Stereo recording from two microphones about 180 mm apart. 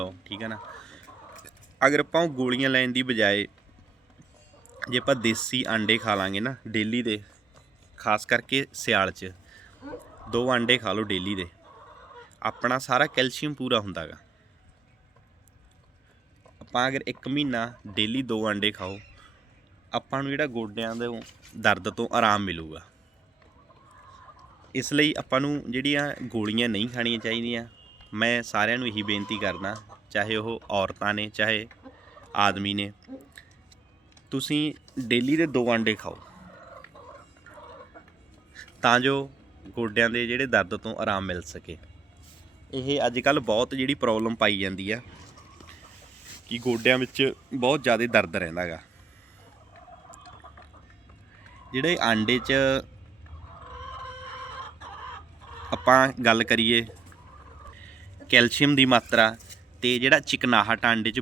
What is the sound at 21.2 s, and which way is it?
Speech, centre (ahead or behind).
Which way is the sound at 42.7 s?
25° left (ahead or behind).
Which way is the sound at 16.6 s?
5° right (ahead or behind).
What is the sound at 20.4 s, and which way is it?
Speech, 10° right (ahead or behind).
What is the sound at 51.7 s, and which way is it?
Speech, 5° left (ahead or behind).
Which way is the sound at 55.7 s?
10° left (ahead or behind).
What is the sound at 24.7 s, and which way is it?
Speech, 10° left (ahead or behind).